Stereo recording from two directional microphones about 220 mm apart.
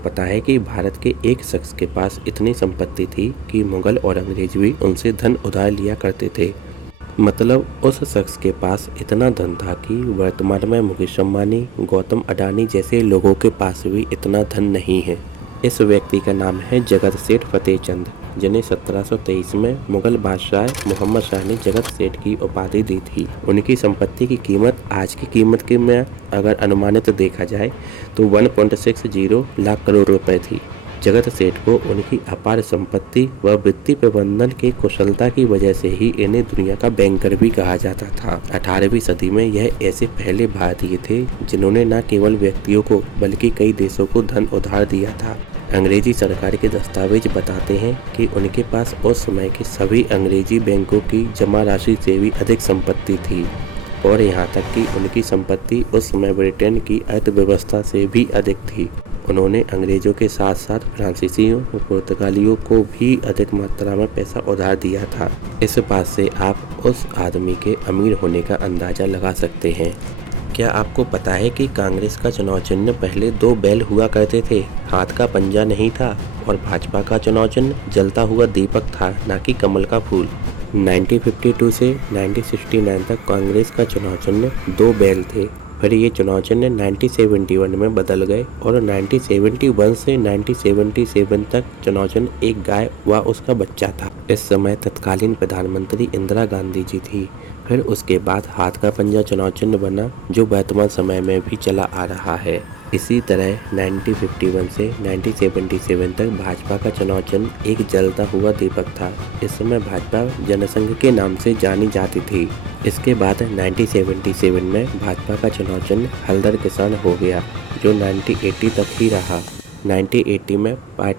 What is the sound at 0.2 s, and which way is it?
Speech, 45° right (ahead or behind).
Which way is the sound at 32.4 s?
45° right (ahead or behind).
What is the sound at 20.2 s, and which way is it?
A man's voice, 40° right (ahead or behind).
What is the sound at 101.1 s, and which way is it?
Speech, 35° right (ahead or behind).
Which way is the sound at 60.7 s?
45° right (ahead or behind).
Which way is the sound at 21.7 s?
45° right (ahead or behind).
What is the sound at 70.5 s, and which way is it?
Speech, 25° right (ahead or behind).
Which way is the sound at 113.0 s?
40° right (ahead or behind).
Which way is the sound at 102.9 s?
40° right (ahead or behind).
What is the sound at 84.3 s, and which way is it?
Speech, 45° right (ahead or behind).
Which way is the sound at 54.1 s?
45° right (ahead or behind).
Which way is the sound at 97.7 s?
40° right (ahead or behind).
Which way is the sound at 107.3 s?
40° right (ahead or behind).